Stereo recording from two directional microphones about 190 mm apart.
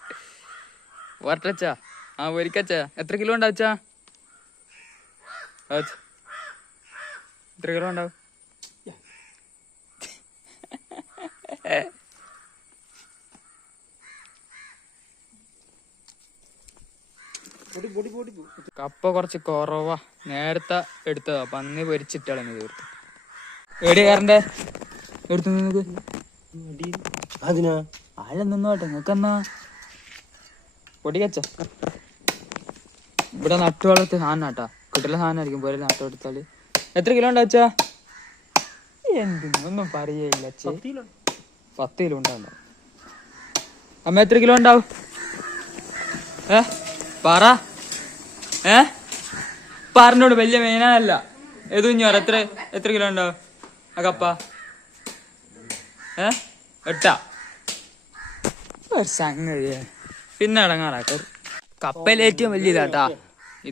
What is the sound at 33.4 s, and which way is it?
Speech, 15° right (ahead or behind).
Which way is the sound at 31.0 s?
25° right (ahead or behind).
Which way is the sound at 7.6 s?
10° right (ahead or behind).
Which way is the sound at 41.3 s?
15° right (ahead or behind).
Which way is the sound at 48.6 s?
Centre (ahead or behind).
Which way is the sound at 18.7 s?
5° left (ahead or behind).